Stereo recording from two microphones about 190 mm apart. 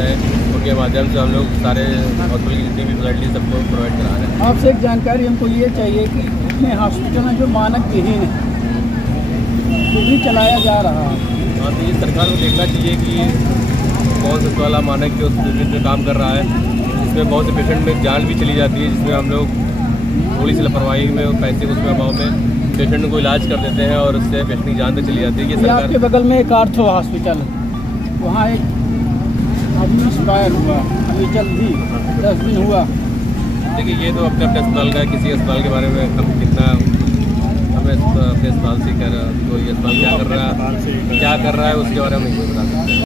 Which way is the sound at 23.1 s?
Centre (ahead or behind).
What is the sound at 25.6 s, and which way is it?
Speech, 35° left (ahead or behind).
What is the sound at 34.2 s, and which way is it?
Speech, centre (ahead or behind).